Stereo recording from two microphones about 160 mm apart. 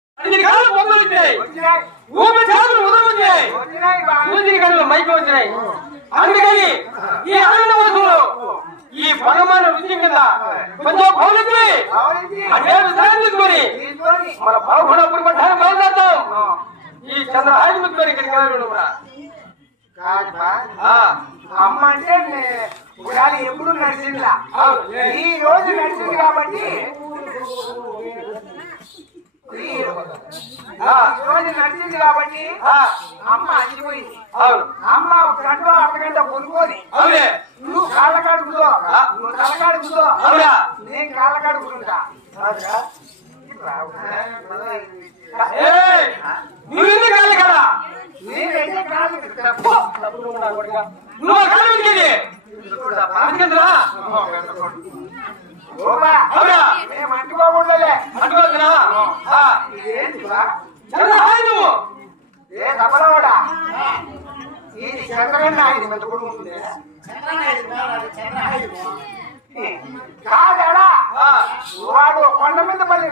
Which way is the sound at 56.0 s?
45° right (ahead or behind).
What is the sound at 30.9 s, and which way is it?
A woman's voice, 35° right (ahead or behind).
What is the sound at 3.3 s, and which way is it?
A man's voice, 35° right (ahead or behind).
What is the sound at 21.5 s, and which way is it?
A woman's voice, 35° right (ahead or behind).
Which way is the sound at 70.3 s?
40° right (ahead or behind).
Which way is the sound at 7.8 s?
40° right (ahead or behind).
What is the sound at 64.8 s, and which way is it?
A woman's voice, 40° right (ahead or behind).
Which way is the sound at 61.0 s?
45° right (ahead or behind).